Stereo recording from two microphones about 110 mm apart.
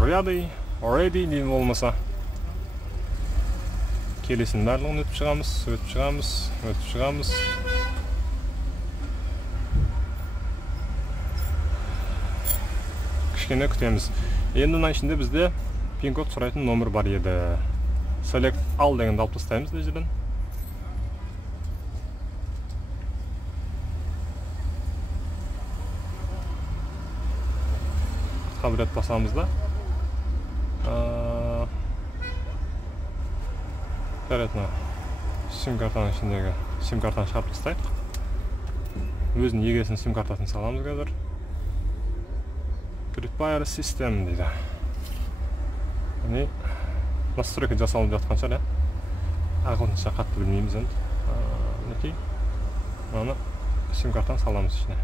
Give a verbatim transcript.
Ready, already дейін болмаса. Келесін барлығын өтіп шығамыз, өтіп шығамыз, өтіп шығамыз. Кішкене күтеміз. Енді мына ішінде бізде пин-код сұрайтын номер бар еді. Select all дегенді алып тастаймыз бұл жерден. Қабілет басамыз да. Жаратына сим картаның ішіндегі сим картаны шығарып тастайық. Өзінің егесінің сим картасын саламыз қазір. Prepare system дейді. Яғни настройка жасалып жатқан шығар, ә? Ағылшынша қатты білмейміз енді. Мінекей. Мына сим картаны саламыз ішіне.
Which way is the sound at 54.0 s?
10° right (ahead or behind).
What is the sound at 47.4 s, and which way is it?
Speech, 15° right (ahead or behind).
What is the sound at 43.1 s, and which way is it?
Speech, centre (ahead or behind).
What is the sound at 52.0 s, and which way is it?
Speech, 10° right (ahead or behind).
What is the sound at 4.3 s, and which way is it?
Speech, 5° right (ahead or behind).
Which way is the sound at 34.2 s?
5° right (ahead or behind).